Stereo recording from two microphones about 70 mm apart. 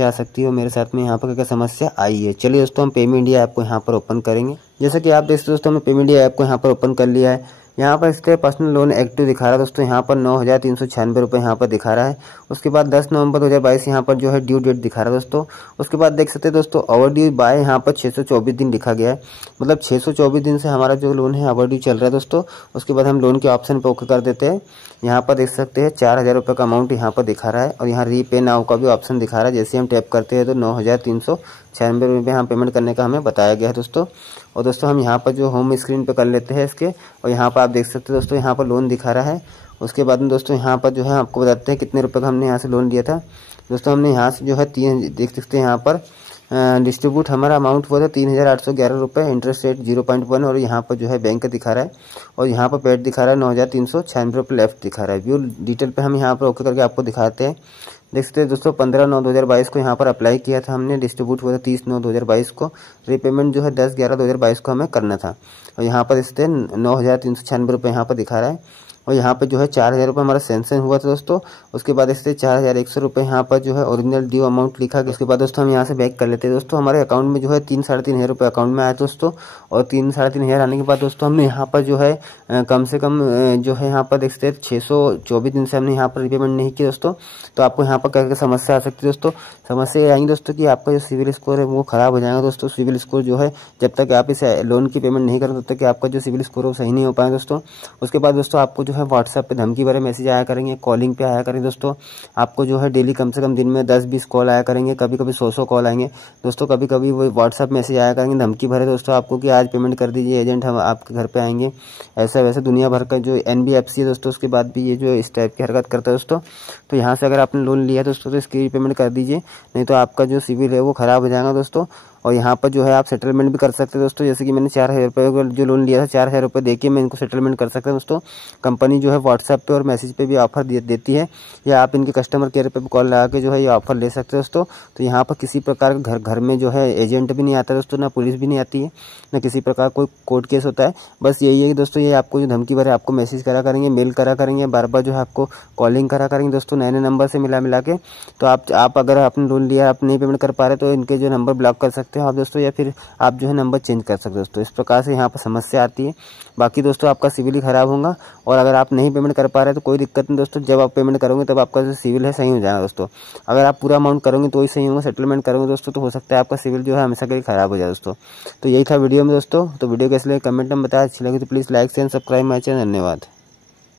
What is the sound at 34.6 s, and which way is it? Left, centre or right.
Speech, left.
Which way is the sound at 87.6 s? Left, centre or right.
Left.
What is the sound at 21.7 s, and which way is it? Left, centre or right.
Speech, left.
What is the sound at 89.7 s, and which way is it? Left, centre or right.
Speech, left.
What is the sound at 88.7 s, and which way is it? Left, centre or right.
Speech, left.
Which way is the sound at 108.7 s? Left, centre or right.
Left.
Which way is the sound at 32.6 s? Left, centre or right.
Left.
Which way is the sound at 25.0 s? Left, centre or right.
Left.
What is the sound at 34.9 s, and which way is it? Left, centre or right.
Speech, left.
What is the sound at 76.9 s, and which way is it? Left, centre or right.
Speech, left.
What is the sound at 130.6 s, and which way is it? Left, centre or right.
Speech, left.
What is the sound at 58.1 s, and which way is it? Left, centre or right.
A man's voice, left.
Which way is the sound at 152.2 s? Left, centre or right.
Left.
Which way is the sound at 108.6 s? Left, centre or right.
Left.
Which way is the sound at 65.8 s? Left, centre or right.
Left.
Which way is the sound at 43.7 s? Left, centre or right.
Left.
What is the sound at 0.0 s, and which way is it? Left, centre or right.
A man's voice, left.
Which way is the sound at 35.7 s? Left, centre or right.
Left.